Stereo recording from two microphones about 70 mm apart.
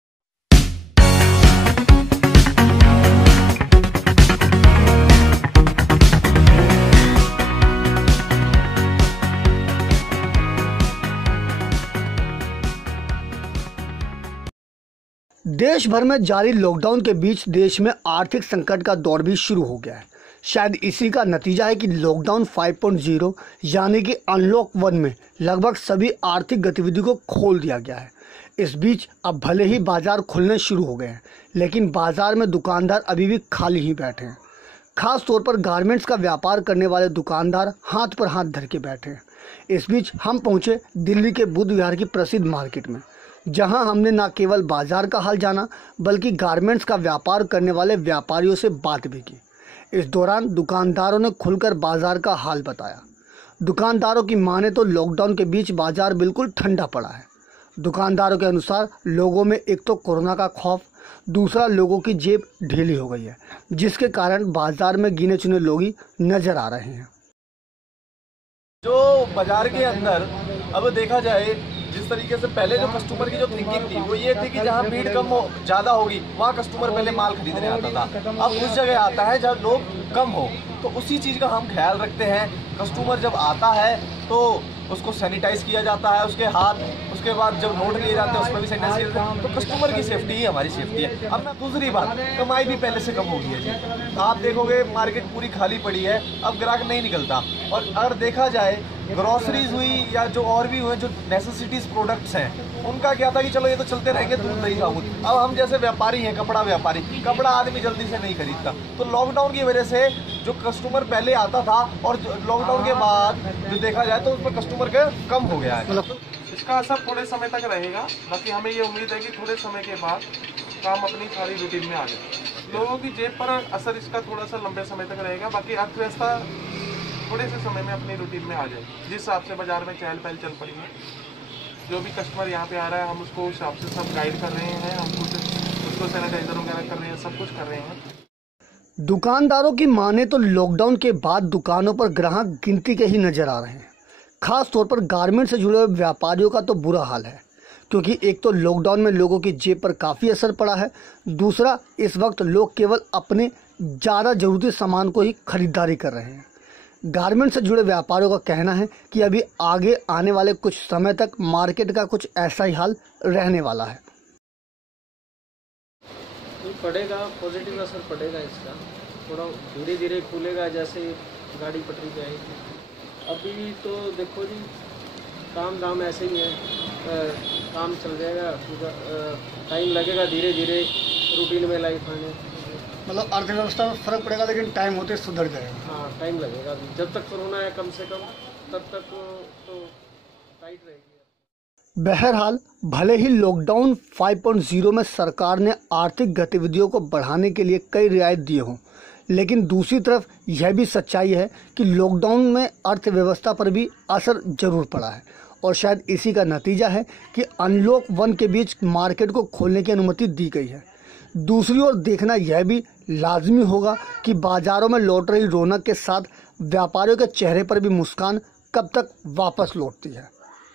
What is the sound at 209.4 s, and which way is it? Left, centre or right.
Speech, right.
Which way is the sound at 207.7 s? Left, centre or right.
Right.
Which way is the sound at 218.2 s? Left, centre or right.
Right.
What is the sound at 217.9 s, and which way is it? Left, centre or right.
Speech, right.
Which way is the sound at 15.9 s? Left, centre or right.
Right.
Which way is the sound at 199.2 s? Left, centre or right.
Right.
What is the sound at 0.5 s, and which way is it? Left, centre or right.
Music, centre.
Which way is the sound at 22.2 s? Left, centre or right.
Centre.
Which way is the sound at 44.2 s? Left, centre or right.
Right.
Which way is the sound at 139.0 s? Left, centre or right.
Right.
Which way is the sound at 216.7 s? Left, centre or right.
Right.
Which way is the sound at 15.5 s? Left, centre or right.
Right.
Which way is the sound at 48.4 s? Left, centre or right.
Right.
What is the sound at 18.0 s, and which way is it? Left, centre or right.
Speech, right.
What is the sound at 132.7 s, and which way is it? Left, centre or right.
Speech, centre.